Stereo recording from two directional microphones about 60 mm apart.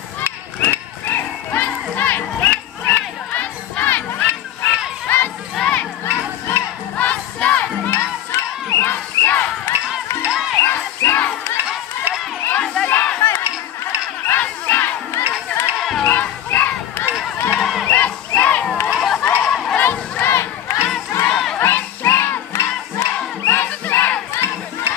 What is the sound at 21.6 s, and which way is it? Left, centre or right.
Music, left.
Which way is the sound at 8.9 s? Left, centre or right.
Left.